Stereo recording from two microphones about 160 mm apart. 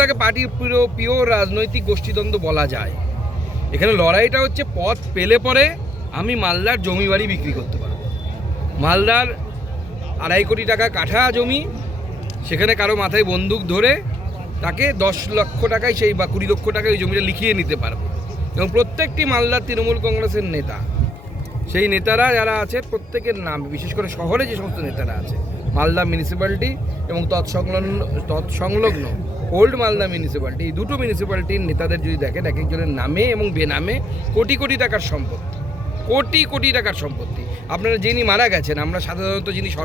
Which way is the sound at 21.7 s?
10° right (ahead or behind).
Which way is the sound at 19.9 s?
20° right (ahead or behind).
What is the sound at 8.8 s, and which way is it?
A man's voice, 15° right (ahead or behind).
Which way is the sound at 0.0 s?
15° right (ahead or behind).